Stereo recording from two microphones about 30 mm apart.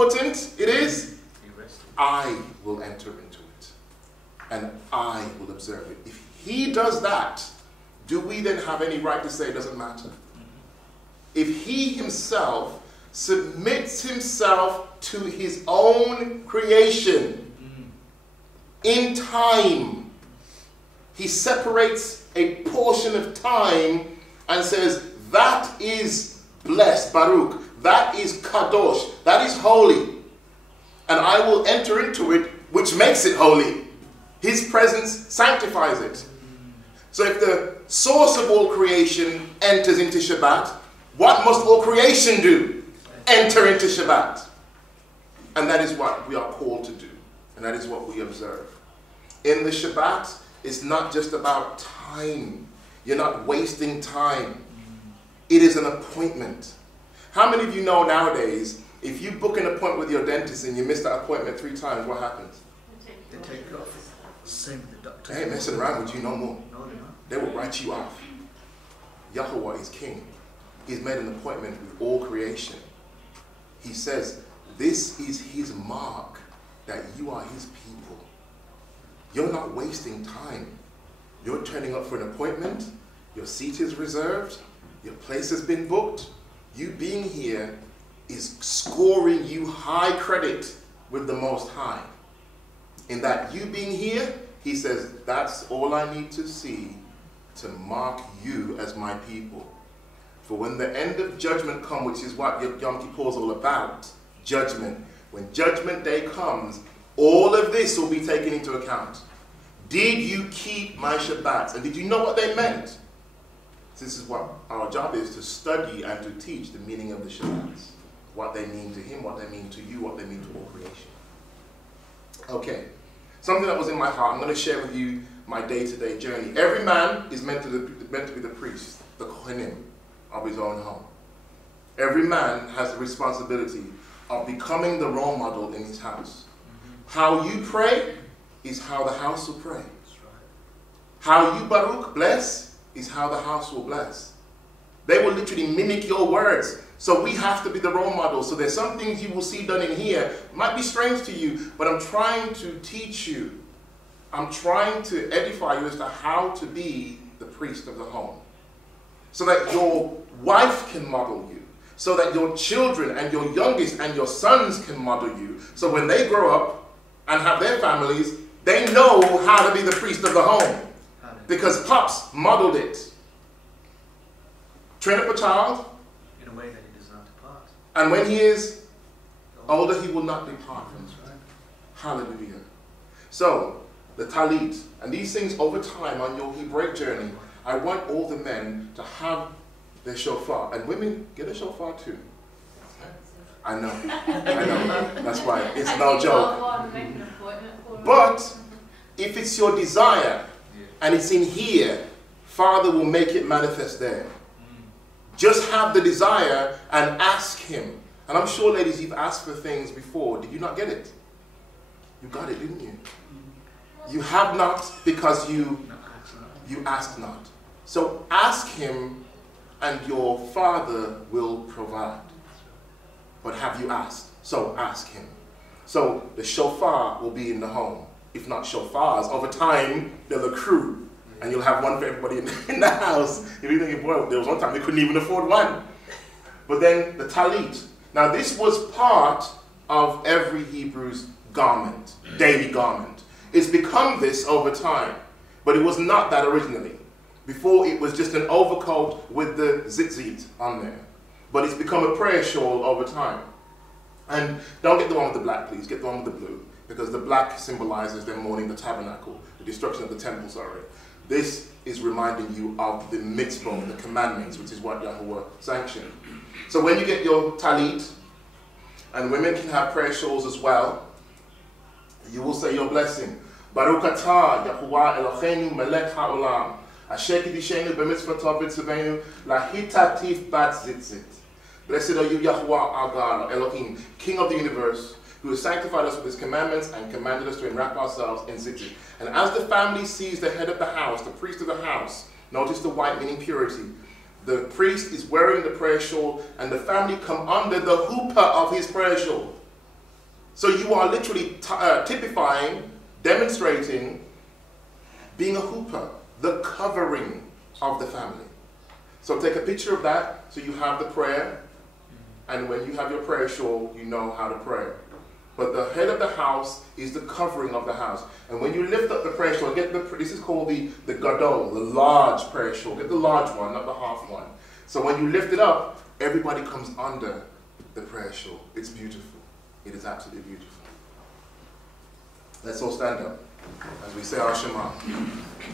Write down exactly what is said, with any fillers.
important it is, I will enter into it. And I will observe it. If he does that, do we then have any right to say it doesn't matter? If he himself submits himself to his own creation in time, he separates a portion of time and says, that is blessed, Baruch, that is Kadosh, that is holy, and I will enter into it, which makes it holy. His presence sanctifies it. So if the source of all creation enters into Shabbat, what must all creation do? Enter into Shabbat. And that is what we are called to do. And that is what we observe. In the Shabbat, it's not just about time. You're not wasting time. It is an appointment. How many of you know nowadays, if you book an appointment with your dentist and you miss that appointment three times, what happens? They take it off. Same the doctor. They ain't messing around with you no more. No, they're not. They will write you off. Yahweh is king. He's made an appointment with all creation. He says, this is his mark that you are his people. You're not wasting time. You're turning up for an appointment. Your seat is reserved. Your place has been booked. You being here is scoring you high credit with the Most High. In that you being here, he says, that's all I need to see to mark you as my people. For when the end of judgment comes, which is what Yom Kippur is all about, judgment. When judgment day comes, all of this will be taken into account. Did you keep my Shabbats? And did you know what they meant? This is what our job is, to study and to teach the meaning of the Shabbats. What they mean to him, what they mean to you, what they mean to all creation. Okay, something that was in my heart, I'm going to share with you my day-to-day journey. Every man is meant to, meant to be the priest, the Kohanim of his own home. Every man has the responsibility of becoming the role model in his house. How you pray is how the house will pray. How you, Baruch, bless is how the house will bless. They will literally mimic your words. So we have to be the role model. So there's some things you will see done in here. It might be strange to you, but I'm trying to teach you. I'm trying to edify you as to how to be the priest of the home. So that your wife can model you. So that your children and your youngest and your sons can model you. So when they grow up and have their families, they know how to be the priest of the home. Because Pops modeled it. Train up a child in a way that he does not depart. And when he is older, he will not depart from it. Right. Hallelujah. So, the talit, and these things over time on your Hebraic journey, I want all the men to have their shofar. And women, get a shofar too. I know, I know, that's why it's no joke. But, if it's your desire, and it's in here, Father will make it manifest there. Just have the desire and ask him. And I'm sure, ladies, you've asked for things before. Did you not get it? You got it, didn't you? You have not because you, you asked not. So ask him and your Father will provide. But have you asked? So ask him. So the shofar will be in the home. If not shofars, over time they'll accrue. And you'll have one for everybody in, in the house. If you think, boy, there was one time they couldn't even afford one. But then the talit. Now this was part of every Hebrew's garment, daily garment. It's become this over time. But it was not that originally. Before it was just an overcoat with the tzitzit on there. But it's become a prayer shawl over time. And don't get the one with the black, please. Get the one with the blue. Because the black symbolizes them mourning the tabernacle, the destruction of the temple, sorry. This is reminding you of the mitzvah, the commandments, which is what Yahuwah sanctioned. So when you get your talit, and women can have prayer shawls as well, you will say your blessing. Baruch atah Yahuwah Eloheinu melech haolam, asher kiddushenu b'mitzvotav v'tzivenu lahitatif bat tzitzit. Blessed are you, Yahuwah our God, Elohim, King of the universe, who has sanctified us with his commandments and commanded us to enwrap ourselves in tzitzit. And as the family sees the head of the house, the priest of the house, notice the white meaning purity, the priest is wearing the prayer shawl and the family come under the hoopah of his prayer shawl. So you are literally t uh, typifying, demonstrating, being a hoopah, the covering of the family. So take a picture of that, so you have the prayer, and when you have your prayer shawl, you know how to pray. But the head of the house is the covering of the house. And when you lift up the prayer shawl, get the, this is called the, the gadol, the large prayer shawl. Get the large one, not the half one. So when you lift it up, everybody comes under the prayer shawl. It's beautiful. It is absolutely beautiful. Let's all stand up as we say our Shema.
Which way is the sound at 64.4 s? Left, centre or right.
Right.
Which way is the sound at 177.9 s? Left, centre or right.
Centre.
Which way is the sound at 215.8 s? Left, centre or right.
Centre.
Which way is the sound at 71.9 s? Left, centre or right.
Centre.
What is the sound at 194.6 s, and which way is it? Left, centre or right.
A man's voice, centre.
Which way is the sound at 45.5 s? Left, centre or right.
Centre.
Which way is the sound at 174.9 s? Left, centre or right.
Centre.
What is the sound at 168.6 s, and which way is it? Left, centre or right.
Speech, centre.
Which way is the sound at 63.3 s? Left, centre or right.
Right.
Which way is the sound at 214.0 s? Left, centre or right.
Centre.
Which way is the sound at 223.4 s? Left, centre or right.
Centre.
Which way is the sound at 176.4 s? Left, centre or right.
Centre.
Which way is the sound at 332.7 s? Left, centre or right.
Centre.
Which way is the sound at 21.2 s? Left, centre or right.
Centre.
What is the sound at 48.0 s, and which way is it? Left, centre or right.
A man's voice, centre.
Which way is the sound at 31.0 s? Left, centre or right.
Centre.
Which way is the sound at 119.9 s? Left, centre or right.
Centre.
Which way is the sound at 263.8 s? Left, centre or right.
Centre.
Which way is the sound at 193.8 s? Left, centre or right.
Centre.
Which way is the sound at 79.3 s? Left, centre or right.
Centre.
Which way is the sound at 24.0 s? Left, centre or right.
Centre.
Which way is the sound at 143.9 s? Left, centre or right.
Centre.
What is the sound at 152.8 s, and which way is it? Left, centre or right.
A man's voice, centre.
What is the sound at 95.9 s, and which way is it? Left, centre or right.
Speech, centre.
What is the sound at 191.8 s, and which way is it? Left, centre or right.
A man's voice, centre.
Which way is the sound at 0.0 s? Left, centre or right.
Centre.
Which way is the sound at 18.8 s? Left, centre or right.
Centre.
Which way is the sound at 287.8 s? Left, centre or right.
Centre.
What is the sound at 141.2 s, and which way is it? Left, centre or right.
A man's voice, centre.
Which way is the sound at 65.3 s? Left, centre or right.
Centre.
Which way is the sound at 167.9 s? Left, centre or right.
Centre.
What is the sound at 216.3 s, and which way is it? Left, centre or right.
A man's voice, centre.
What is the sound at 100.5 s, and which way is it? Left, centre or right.
Speech, centre.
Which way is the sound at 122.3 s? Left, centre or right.
Centre.